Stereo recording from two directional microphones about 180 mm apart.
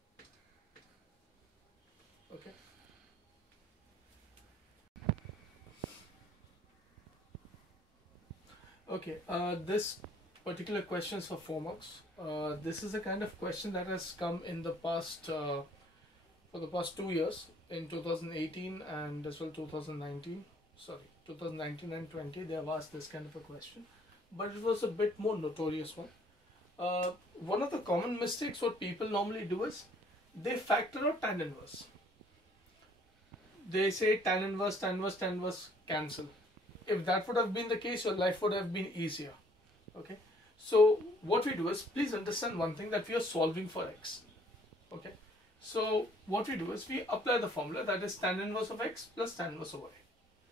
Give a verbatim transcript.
Okay. Okay, uh, this particular question is for four marks. Uh, this is a kind of question that has come in the past, uh, for the past two years, in two thousand eighteen and as well two thousand nineteen. Sorry, two thousand nineteen and twenty. They have asked this kind of a question, but it was a bit more notorious one. Uh, one of the common mistakes what people normally do is they factor out tan inverse. They say tan inverse, tan inverse, tan inverse, cancel. If that would have been the case, your life would have been easier. Okay. So what we do is, please understand one thing, that we are solving for x. Okay. So what we do is we apply the formula, that is tan inverse of x plus tan inverse over a.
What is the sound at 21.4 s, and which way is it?
Speech, 30° left (ahead or behind).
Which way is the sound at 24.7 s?
30° left (ahead or behind).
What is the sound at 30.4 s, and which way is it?
Speech, 20° left (ahead or behind).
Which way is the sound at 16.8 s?
25° left (ahead or behind).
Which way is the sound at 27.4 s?
25° left (ahead or behind).